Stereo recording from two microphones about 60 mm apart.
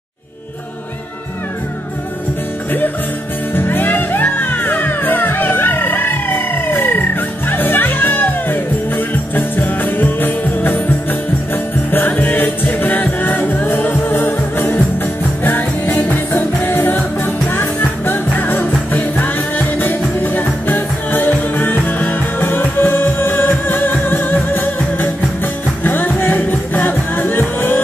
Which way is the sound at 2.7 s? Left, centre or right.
Left.